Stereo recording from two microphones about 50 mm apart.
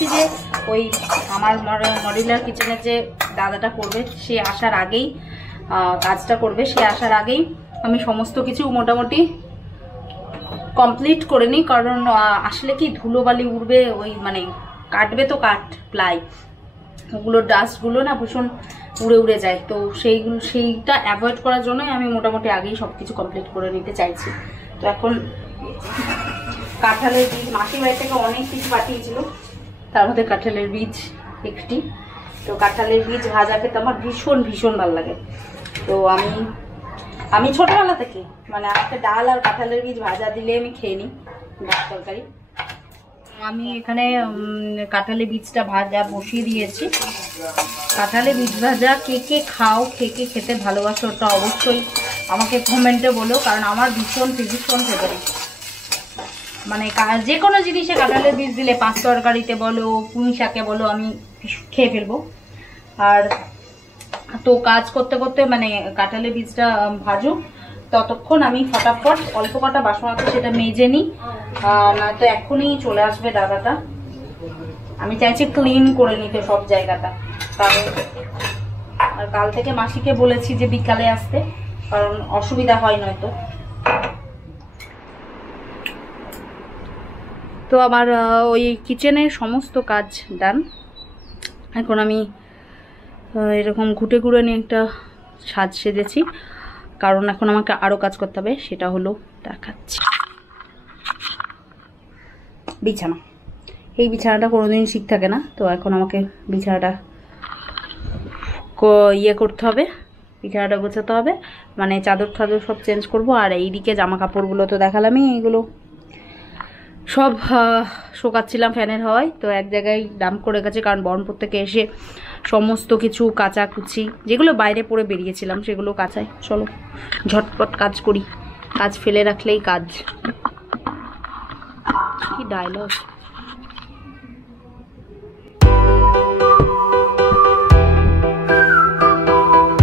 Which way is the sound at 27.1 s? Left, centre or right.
Right.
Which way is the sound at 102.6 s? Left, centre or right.
Right.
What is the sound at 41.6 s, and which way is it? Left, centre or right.
Speech, right.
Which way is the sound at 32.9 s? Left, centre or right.
Right.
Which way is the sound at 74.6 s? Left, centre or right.
Centre.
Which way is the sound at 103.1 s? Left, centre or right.
Right.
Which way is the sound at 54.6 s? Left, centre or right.
Centre.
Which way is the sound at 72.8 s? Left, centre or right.
Centre.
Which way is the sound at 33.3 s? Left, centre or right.
Right.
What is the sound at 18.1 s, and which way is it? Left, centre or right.
A woman's voice, centre.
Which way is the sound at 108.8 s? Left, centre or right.
Centre.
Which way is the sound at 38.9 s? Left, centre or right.
Right.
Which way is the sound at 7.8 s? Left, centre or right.
Centre.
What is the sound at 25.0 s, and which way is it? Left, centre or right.
Speech, right.